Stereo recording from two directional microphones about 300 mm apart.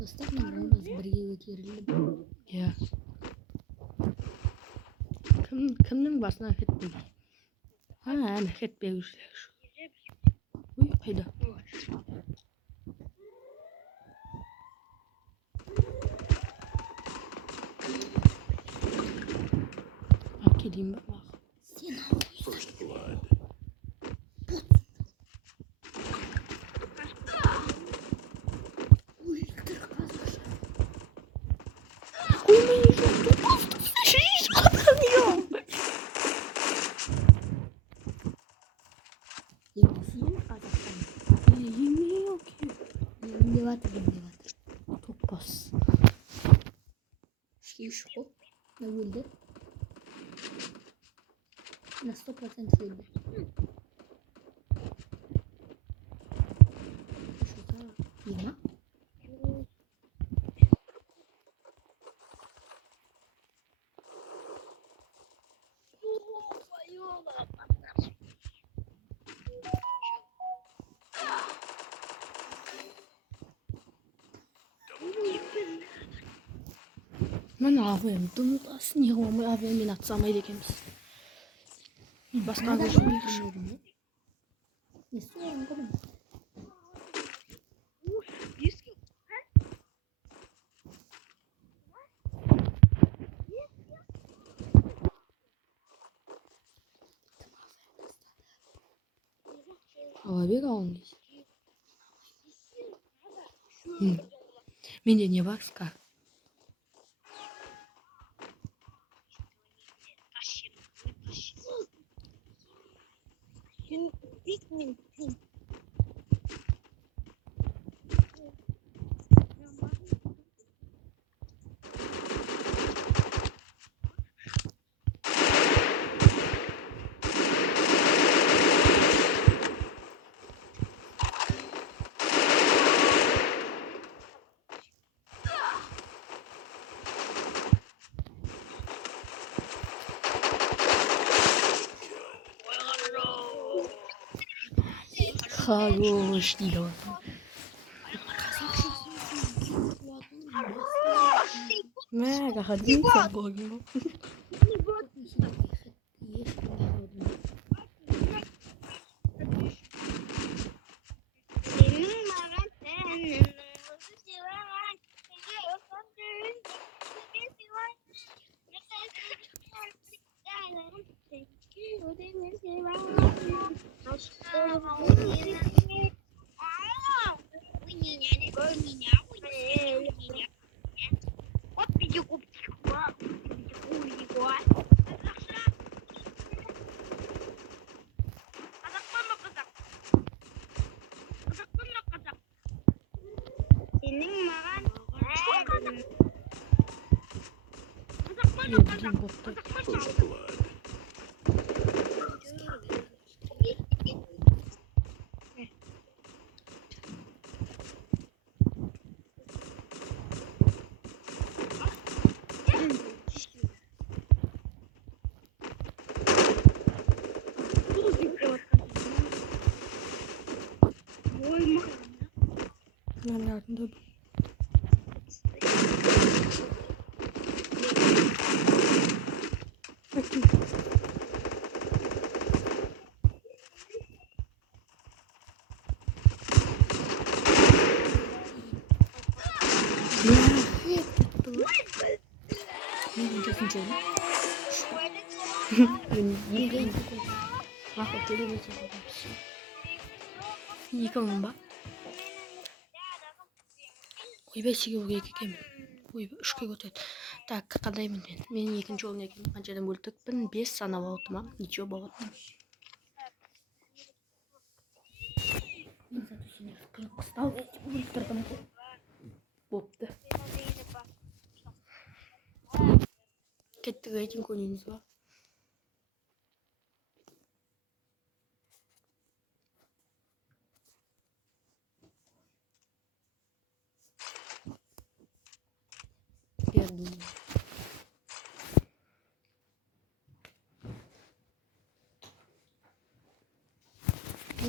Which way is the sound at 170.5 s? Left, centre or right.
Left.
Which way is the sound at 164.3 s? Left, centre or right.
Left.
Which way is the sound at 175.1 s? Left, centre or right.
Centre.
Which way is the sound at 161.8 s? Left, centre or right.
Left.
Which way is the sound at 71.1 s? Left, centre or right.
Left.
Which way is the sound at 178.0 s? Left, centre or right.
Left.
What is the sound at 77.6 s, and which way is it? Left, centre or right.
Speech, centre.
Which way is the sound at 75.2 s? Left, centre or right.
Left.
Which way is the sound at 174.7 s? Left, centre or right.
Left.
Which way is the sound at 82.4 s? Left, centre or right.
Centre.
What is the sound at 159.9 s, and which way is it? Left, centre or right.
Machine gun, left.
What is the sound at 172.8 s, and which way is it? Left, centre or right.
Music, left.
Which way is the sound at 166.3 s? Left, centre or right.
Left.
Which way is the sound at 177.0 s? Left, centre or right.
Left.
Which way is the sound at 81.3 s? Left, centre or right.
Centre.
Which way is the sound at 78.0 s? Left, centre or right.
Centre.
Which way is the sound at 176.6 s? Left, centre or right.
Left.